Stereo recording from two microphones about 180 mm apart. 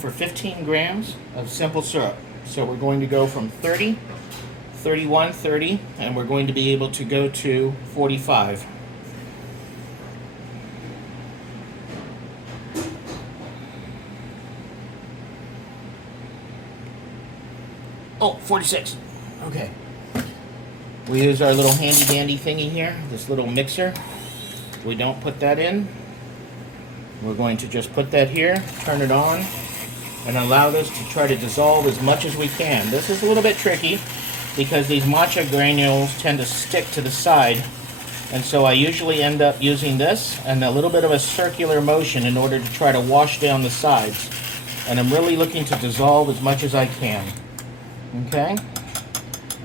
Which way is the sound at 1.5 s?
50° right (ahead or behind).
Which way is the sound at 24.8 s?
70° right (ahead or behind).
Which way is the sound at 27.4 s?
65° right (ahead or behind).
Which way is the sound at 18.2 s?
70° right (ahead or behind).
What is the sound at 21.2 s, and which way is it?
Speech, 50° right (ahead or behind).